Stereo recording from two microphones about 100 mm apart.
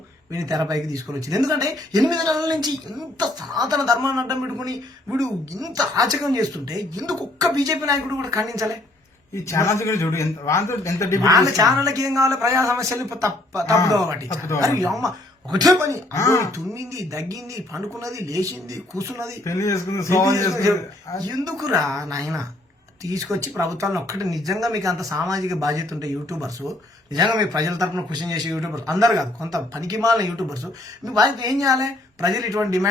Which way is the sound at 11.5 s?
35° right (ahead or behind).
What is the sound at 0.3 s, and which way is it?
Speech, 40° right (ahead or behind).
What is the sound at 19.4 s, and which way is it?
Speech, 30° left (ahead or behind).